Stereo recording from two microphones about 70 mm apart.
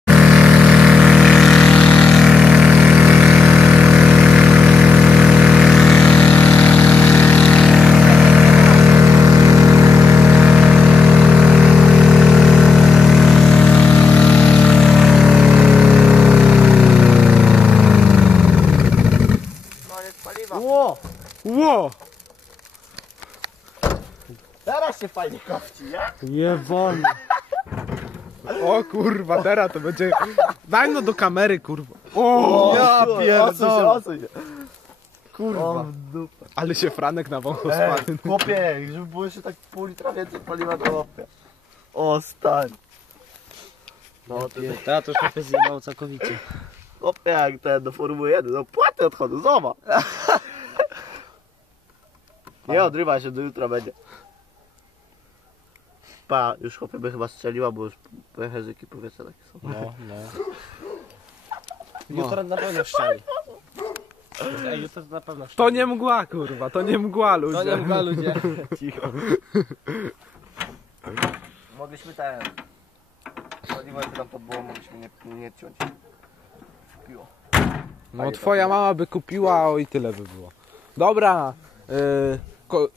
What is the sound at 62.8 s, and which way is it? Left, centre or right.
Speech, right.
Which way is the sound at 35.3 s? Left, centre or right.
Right.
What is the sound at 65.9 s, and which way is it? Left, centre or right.
A man's voice, right.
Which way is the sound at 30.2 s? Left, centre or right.
Centre.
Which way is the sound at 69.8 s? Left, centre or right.
Right.